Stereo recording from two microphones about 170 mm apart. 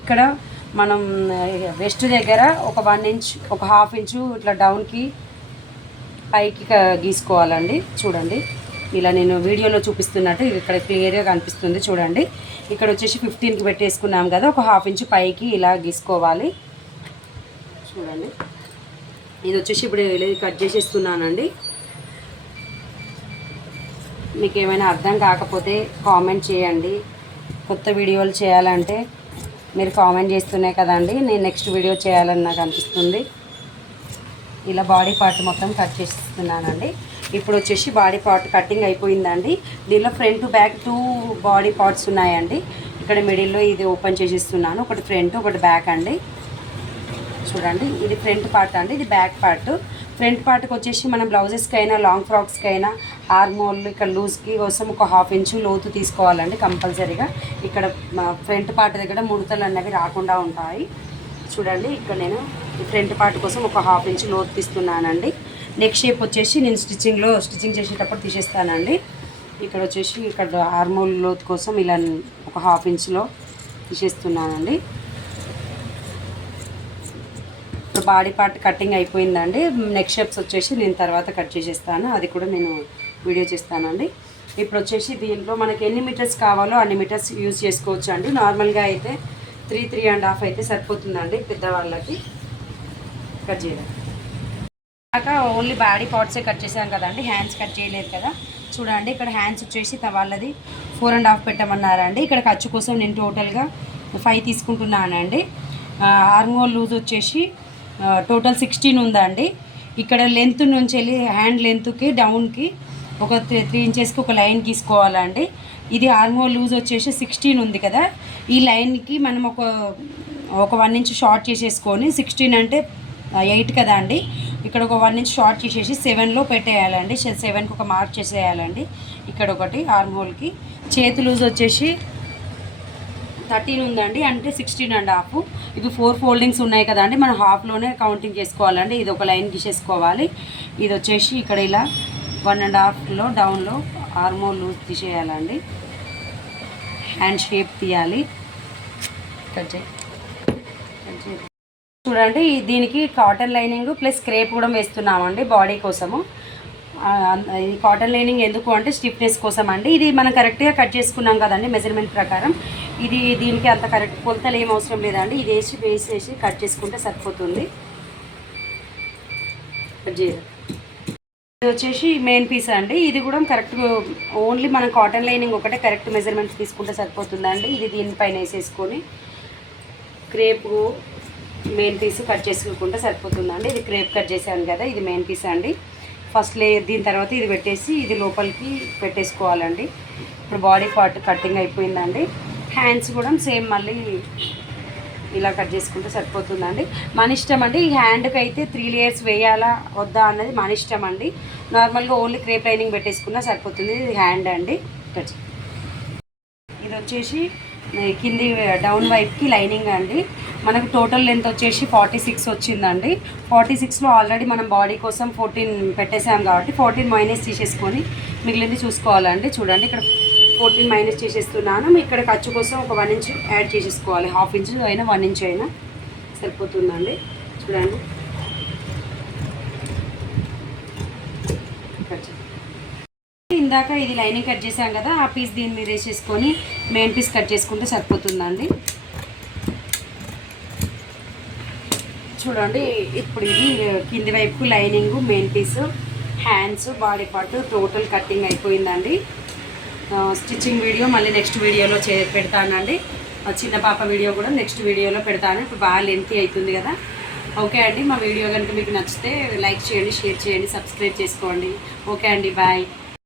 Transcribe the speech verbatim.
ఇక్కడ మనం వెస్ట్ దగ్గర ఒక వన్ ఇంచ్ ఒక హాఫ్ ఇంచు ఇట్లా డౌన్కి పైకి గీసుకోవాలండి. చూడండి ఇలా నేను వీడియోలో చూపిస్తున్నట్టు ఇక్కడ క్లియర్గా కనిపిస్తుంది చూడండి. ఇక్కడ వచ్చేసి ఫిఫ్టీన్కి పెట్టేసుకున్నాం కదా, ఒక హాఫ్ ఇంచు పైకి ఇలా గీసుకోవాలి. చూడండి ఇది వచ్చేసి ఇప్పుడు కట్ చేసేస్తున్నానండి. మీకు ఏమైనా అర్థం కాకపోతే కామెంట్ చేయండి. కొత్త వీడియోలు చేయాలంటే మీరు కామెంట్ చేస్తున్నాయి కదండి, నేను నెక్స్ట్ వీడియో చేయాలని నాకు అనిపిస్తుంది. ఇలా బాడీ పార్ట్ మొత్తం కట్ చేస్తున్నానండి. ఇప్పుడు వచ్చేసి బాడీ పార్ట్ కటింగ్ అయిపోయిందండి. దీనిలో front back two body parts ఉన్నాయండి. ఇక్కడ మిడిల్లో ఇది ఓపెన్ చేసిస్తున్నాను, ఒకటి ఫ్రంట్ ఒకటి బ్యాక్ అండి. చూడండి ఇది ఫ్రంట్ పార్ట్ అండి, ఇది బ్యాక్ పార్ట్. ఫ్రంట్ పార్ట్కి వచ్చేసి మనం బ్లౌజెస్కి అయినా లాంగ్ ఫ్రాక్స్కి అయినా ఆర్మోల్ ఇక్కడ లూజ్కి కోసం ఒక హాఫ్ ఇంచు లోతు తీసుకోవాలండి కంపల్సరీగా. ఇక్కడ ఫ్రంట్ పార్ట్ దగ్గర ముడతలు అన్నవి రాకుండా ఉంటాయి. చూడండి ఇక్కడ నేను ఫ్రంట్ పార్ట్ కోసం ఒక హాఫ్ ఇంచు లోతు తీస్తున్నానండి. నెక్ షేప్ వచ్చేసి నేను స్టిచ్చింగ్లో స్టిచ్చింగ్ చేసేటప్పుడు తీసేస్తానండి. ఇక్కడ వచ్చేసి ఇక్కడ ఆర్మోల్ లోతు కోసం ఇలా ఒక హాఫ్ ఇంచులో తీసేస్తున్నానండి. ఇప్పుడు బాడీ పార్ట్ కటింగ్ అయిపోయిందండి. నెక్ షేప్స్ వచ్చేసి నేను తర్వాత కట్ చేసేస్తాను, అది కూడా నేను వీడియో చేస్తానండి. ఇప్పుడు వచ్చేసి దీంట్లో మనకి ఎన్ని మీటర్స్ కావాలో అన్ని మీటర్స్ యూజ్ చేసుకోవచ్చు అండి. నార్మల్గా అయితే త్రీ త్రీ అండ్ హాఫ్ అయితే సరిపోతుందండి పెద్దవాళ్ళకి. కట్ చేయడం కాక ఓన్లీ బాడీ పార్ట్సే కట్ చేసాం కదండి, హ్యాండ్స్ కట్ చేయలేదు కదా. చూడండి ఇక్కడ హ్యాండ్స్ వచ్చేసి వాళ్ళది ఫోర్ అండ్ హాఫ్ పెట్టమన్నారండి. ఇక్కడ ఖర్చు కోసం నేను టోటల్గా ఫైవ్ తీసుకుంటున్నానండి. ఆర్మోల్ లూజ్ వచ్చేసి టోటల్ సిక్స్టీన్ ఉందండి. ఇక్కడ లెంత్ నుంచి వెళ్ళి హ్యాండ్ లెంత్కి డౌన్కి ఒక త్రీ ఇంచెస్కి ఒక లైన్ గీసుకోవాలండి. ఇది ఆర్మోల్ లూజ్ వచ్చేసి సిక్స్టీన్ ఉంది కదా, ఈ లైన్కి మనం ఒక ఒక వన్ ఇంచ్ షార్ట్ చేసేసుకొని, సిక్స్టీన్ అంటే ఎయిట్ కదా అండి, ఇక్కడ ఒక వన్ ఇంచ్ షార్ట్ చేసేసి సెవెన్లో పెట్టేయాలండి. సెవెన్కి ఒక మార్క్ చేసేయాలండి. ఇక్కడ ఒకటి ఆర్మోల్కి. చేతి లూజ్ వచ్చేసి థర్టీన్ ఉందండి, అంటే సిక్స్టీన్ అండ్ హాఫ్. ఇవి ఫోర్ ఫోల్డింగ్స్ ఉన్నాయి కదండి, మనం హాఫ్లోనే కౌంటింగ్ చేసుకోవాలండి. ఇది ఒక లైన్ గీసేసుకోవాలి. ఇది వచ్చేసి ఇక్కడ ఇలా వన్ అండ్ హాఫ్లో డౌన్లో ఆర్మోల్ లూజ్ తీసేయాలండి. హ్యాండ్ షేప్ తీయాలి. కట్ చేయి కట్ చేయి చూడండి దీనికి కాటన్ లైనింగ్ ప్లస్ క్రేప్ కూడా వేస్తున్నామండి బాడీ కోసము. ఇది కాటన్ లైనింగ్ ఎందుకు అంటే స్టిఫ్నెస్ కోసం అండి. ఇది మనం కరెక్ట్గా కట్ చేసుకున్నాం కదండి మెజర్మెంట్ ప్రకారం. ఇది దీనికి అంత కరెక్ట్ కొలతలు ఏం అవసరం లేదండి, ఇది వేసి బేస్ వేసి కట్ చేసుకుంటే సరిపోతుంది. ఇది వచ్చేసి మెయిన్ పీస్ అండి. ఇది కూడా కరెక్ట్ ఓన్లీ మనం కాటన్ లైనింగ్ ఒకటే కరెక్ట్ మెజర్మెంట్స్ తీసుకుంటే సరిపోతుందండి. ఇది దీనిపైన వేసేసుకొని క్రేపు మెయిన్ పీస్ కట్ చేసుకుంటే సరిపోతుందండి. ఇది క్రేప్ కట్ చేశాను కదా, ఇది మెయిన్ పీస్ అండి. ఫస్ట్ లేయర్ దీని తర్వాత ఇది పెట్టేసి ఇది లోపలికి పెట్టేసుకోవాలండి. ఇప్పుడు బాడీ పార్ట్ కటింగ్ అయిపోయిందండి. హ్యాండ్స్ కూడా సేమ్ మళ్ళీ ఇలా కట్ చేసుకుంటే సరిపోతుందండి. మన ఇష్టం అండి. ఈ హ్యాండ్కి అయితే త్రీ లేయర్స్ వేయాలా వద్దా అన్నది మన ఇష్టం అండి. నార్మల్గా ఓన్లీ క్రేప్ లైనింగ్ పెట్టేసుకున్నా సరిపోతుంది. ఇది హ్యాండ్ అండి. ఇది వచ్చేసి కింది డౌన్ వైపుకి లైనింగ్ అండి. మనకు టోటల్ లెంత్ వచ్చేసి ఫార్టీ సిక్స్ వచ్చిందండి. ఫార్టీ సిక్స్లో ఆల్రెడీ మనం బాడీ కోసం ఫోర్టీన్ పెట్టేసాం కాబట్టి ఫోర్టీన్ మైనస్ తీసేసుకొని మిగిలింది చూసుకోవాలండి. చూడండి ఇక్కడ ఫోర్టీన్ మైనస్ చేసేస్తున్నాను. ఇక్కడ ఖర్చు కోసం ఒక వన్ ఇంచ్ యాడ్ చేసేసుకోవాలి. హాఫ్ ఇంచ్ అయినా వన్ ఇంచ్ అయినా సరిపోతుందండి. చూడండి ఇందాక ఇది లైనింగ్ కట్ చేసాం కదా, ఆ పీస్ దీని మీద వేసేసుకొని మెయిన్ పీస్ కట్ చేసుకుంటే సరిపోతుందండి. చూడండి ఇప్పుడు ఇది కింది వైపు lining, main piece, hands, body part total cutting అయిపోయిందండి. స్టిచ్చింగ్ వీడియో మళ్ళీ నెక్స్ట్ వీడియోలో చే పెడతానండి. చిన్న పాప వీడియో కూడా నెక్స్ట్ వీడియోలో పెడతాను. ఇప్పుడు బాగా లెంతీ అవుతుంది కదా. ఓకే అండి, మా వీడియో కనుక మీకు నచ్చితే లైక్ చేయండి, షేర్ చేయండి, సబ్స్క్రైబ్ చేసుకోండి. ఓకే అండి, బాయ్.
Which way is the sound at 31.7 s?
15° left (ahead or behind).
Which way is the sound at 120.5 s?
40° left (ahead or behind).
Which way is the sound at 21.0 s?
20° left (ahead or behind).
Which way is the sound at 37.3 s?
50° left (ahead or behind).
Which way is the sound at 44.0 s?
35° left (ahead or behind).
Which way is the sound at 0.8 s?
25° left (ahead or behind).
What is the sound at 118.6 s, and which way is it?
A woman's voice, 55° left (ahead or behind).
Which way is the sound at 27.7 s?
40° left (ahead or behind).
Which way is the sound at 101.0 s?
40° left (ahead or behind).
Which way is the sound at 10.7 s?
45° left (ahead or behind).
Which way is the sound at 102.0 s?
20° left (ahead or behind).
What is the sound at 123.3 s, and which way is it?
A woman's voice, 40° left (ahead or behind).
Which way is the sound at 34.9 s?
35° left (ahead or behind).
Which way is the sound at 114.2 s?
40° left (ahead or behind).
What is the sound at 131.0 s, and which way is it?
A woman's voice, 55° left (ahead or behind).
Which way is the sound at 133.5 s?
40° left (ahead or behind).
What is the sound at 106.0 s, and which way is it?
A woman's voice, 45° left (ahead or behind).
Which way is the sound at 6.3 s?
25° left (ahead or behind).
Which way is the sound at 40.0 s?
20° left (ahead or behind).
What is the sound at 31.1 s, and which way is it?
A woman's voice, 5° left (ahead or behind).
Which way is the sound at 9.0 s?
40° left (ahead or behind).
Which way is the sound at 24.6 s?
20° left (ahead or behind).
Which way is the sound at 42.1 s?
20° left (ahead or behind).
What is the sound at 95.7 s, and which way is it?
A woman's voice, 25° left (ahead or behind).